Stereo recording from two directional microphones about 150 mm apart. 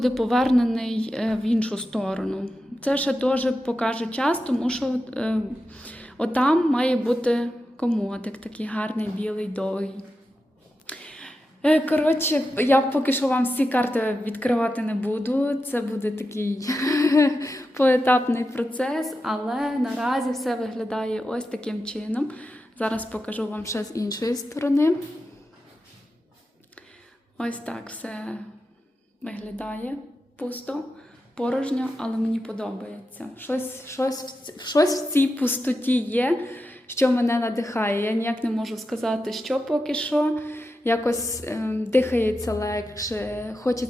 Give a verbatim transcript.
буде повернений в іншу сторону. Це ще теж покаже час, тому що е, отам має бути комодик, такий гарний, білий, довгий. Е, коротше, я поки що вам всі карти відкривати не буду. Це буде такий поетапний процес, але наразі все виглядає ось таким чином. Зараз покажу вам ще з іншої сторони. Ось так все виглядає пусто, порожньо, але мені подобається. Щось, щось, щось в цій пустоті є, що мене надихає. Я ніяк не можу сказати, що поки що. Якось е, дихається легше, хочеться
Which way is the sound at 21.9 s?
10° left (ahead or behind).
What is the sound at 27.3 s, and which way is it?
Speech, 5° left (ahead or behind).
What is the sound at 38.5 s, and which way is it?
Speech, centre (ahead or behind).